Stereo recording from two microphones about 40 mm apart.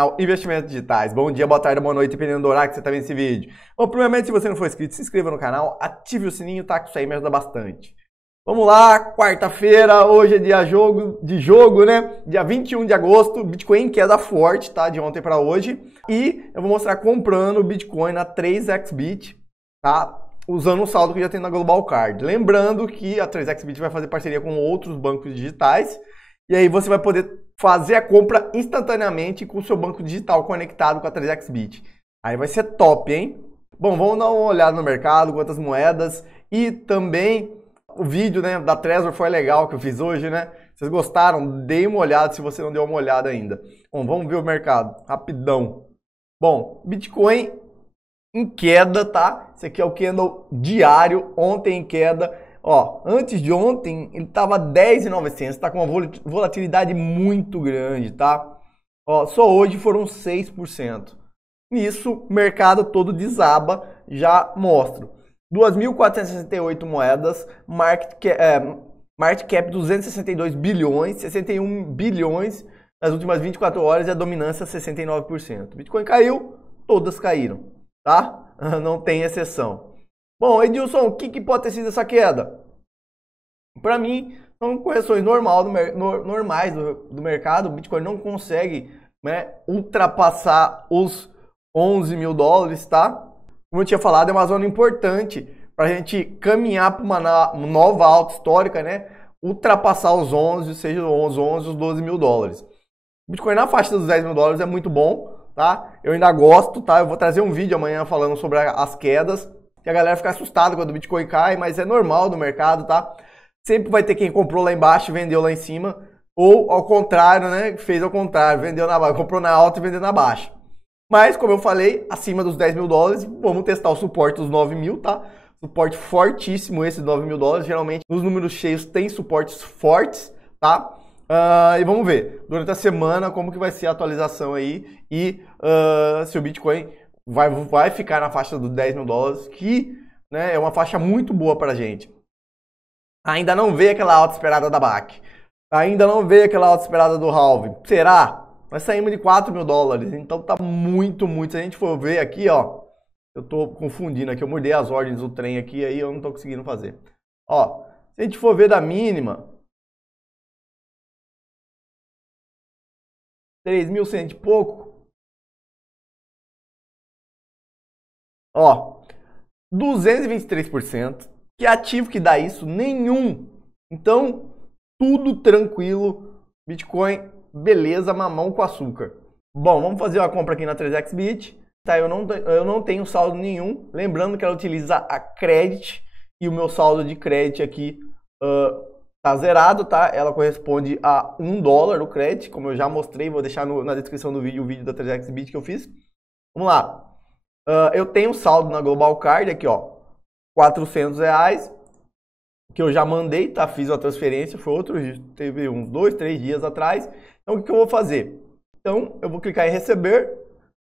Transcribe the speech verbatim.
Investimentos digitais. Bom dia, boa tarde, boa noite, dependendo do horário que você está vendo esse vídeo. Bom, primeiramente, se você não for inscrito, se inscreva no canal, ative o sininho, tá? Que isso aí me ajuda bastante. Vamos lá, quarta-feira, hoje é dia jogo, de jogo, né? Dia vinte e um de agosto, Bitcoin queda forte, tá? De ontem para hoje. E eu vou mostrar comprando o Bitcoin na três x bit, tá? Usando o saldo que já tem na Global Card. Lembrando que a três x bit vai fazer parceria com outros bancos digitais. E aí você vai poder fazer a compra instantaneamente com o seu banco digital conectado com a três x bit. Aí vai ser top, hein? Bom, vamos dar uma olhada no mercado, quantas moedas. E também o vídeo, né, da Trezor foi legal que eu fiz hoje, né? Vocês gostaram? Dê uma olhada se você não deu uma olhada ainda. Bom, vamos ver o mercado, rapidão. Bom, Bitcoin em queda, tá? Esse aqui é o candle diário, ontem em queda. Ó, antes de ontem ele estava dez mil e novecentos, tá com uma volatilidade muito grande, tá? Ó, só hoje foram seis por cento. Nisso, o mercado todo desaba, já mostro. duas mil quatrocentas e sessenta e oito moedas, market cap, é, market cap duzentos e sessenta e dois bilhões, sessenta e um bilhões nas últimas vinte e quatro horas e a dominância sessenta e nove por cento. Bitcoin caiu, todas caíram, tá? Não tem exceção. Bom, Edilson, o que, que pode ter sido essa queda? Para mim, são correções normal do, no, normais do, do mercado. O Bitcoin não consegue, né, ultrapassar os onze mil dólares, tá? Como eu tinha falado, é uma zona importante para a gente caminhar para uma nova alta histórica, né? Ultrapassar os onze, seja os onze, os doze mil dólares. O Bitcoin na faixa dos dez mil dólares é muito bom, tá? Eu ainda gosto, tá? Eu vou trazer um vídeo amanhã falando sobre as quedas. Que a galera fica assustada quando o Bitcoin cai, mas é normal do mercado, tá? Sempre vai ter quem comprou lá embaixo e vendeu lá em cima. Ou ao contrário, né? Fez ao contrário, vendeu na baixa, comprou na alta e vendeu na baixa. Mas, como eu falei, acima dos dez mil dólares, vamos testar o suporte dos nove mil, tá? Suporte fortíssimo esse nove mil dólares. Geralmente, nos números cheios tem suportes fortes, tá? Uh, e vamos ver, durante a semana, como que vai ser a atualização aí. E uh, se o Bitcoin vai, vai ficar na faixa dos dez mil dólares, que, né, é uma faixa muito boa para a gente. Ainda não veio aquela alta esperada da B A C. Ainda não veio aquela alta esperada do halving. Será? Nós saímos de quatro mil dólares, então tá muito, muito. Se a gente for ver aqui, ó, eu tô confundindo aqui, eu mudei as ordens do trem aqui, aí eu não tô conseguindo fazer. Ó, se a gente for ver da mínima, três mil cem e pouco. Ó, duzentos e vinte e três por cento. Que ativo que dá isso? Nenhum. Então, tudo tranquilo. Bitcoin, beleza, mamão com açúcar. Bom, vamos fazer uma compra aqui na três x bit. Tá, eu não, eu não tenho saldo nenhum. Lembrando que ela utiliza a Credit. E o meu saldo de Credit aqui uh, tá zerado, tá? Ela corresponde a um dólar o Credit, como eu já mostrei. Vou deixar no, na descrição do vídeo o vídeo da três x bit que eu fiz. Vamos lá. Uh, eu tenho saldo na Global Card aqui, ó, quatrocentos reais, que eu já mandei, tá? Fiz a transferência, foi outro, teve uns dois, três dias atrás. Então, o que, que eu vou fazer? Então, eu vou clicar em receber,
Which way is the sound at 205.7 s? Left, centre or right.
Centre.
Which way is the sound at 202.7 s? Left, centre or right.
Right.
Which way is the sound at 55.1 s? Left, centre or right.
Centre.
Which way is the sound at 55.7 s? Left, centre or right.
Left.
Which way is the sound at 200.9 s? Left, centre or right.
Centre.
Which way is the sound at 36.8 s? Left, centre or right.
Centre.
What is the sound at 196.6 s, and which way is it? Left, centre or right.
Speech, right.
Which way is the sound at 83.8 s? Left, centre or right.
Right.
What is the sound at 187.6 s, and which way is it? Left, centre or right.
Speech, right.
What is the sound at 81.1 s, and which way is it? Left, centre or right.
A man's voice, right.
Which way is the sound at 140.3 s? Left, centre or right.
Centre.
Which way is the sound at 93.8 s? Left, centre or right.
Centre.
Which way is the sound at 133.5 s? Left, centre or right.
Right.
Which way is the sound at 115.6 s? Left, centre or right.
Centre.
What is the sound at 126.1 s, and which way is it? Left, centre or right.
Speech, right.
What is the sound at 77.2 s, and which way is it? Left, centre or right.
A man's voice, right.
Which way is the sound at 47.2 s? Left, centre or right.
Centre.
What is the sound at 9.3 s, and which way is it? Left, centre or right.
A man's voice, right.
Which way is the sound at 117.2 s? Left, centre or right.
Centre.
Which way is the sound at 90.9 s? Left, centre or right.
Centre.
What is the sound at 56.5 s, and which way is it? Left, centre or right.
Speech, centre.